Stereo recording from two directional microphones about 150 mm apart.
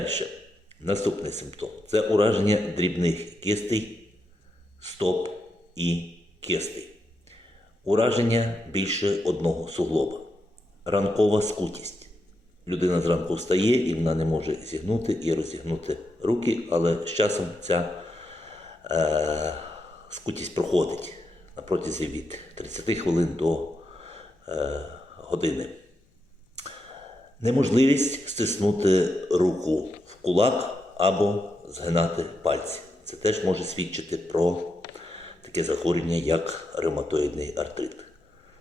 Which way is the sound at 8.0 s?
45° right (ahead or behind).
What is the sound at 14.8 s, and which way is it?
Speech, 50° right (ahead or behind).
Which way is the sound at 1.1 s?
35° right (ahead or behind).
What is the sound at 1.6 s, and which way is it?
Speech, 25° right (ahead or behind).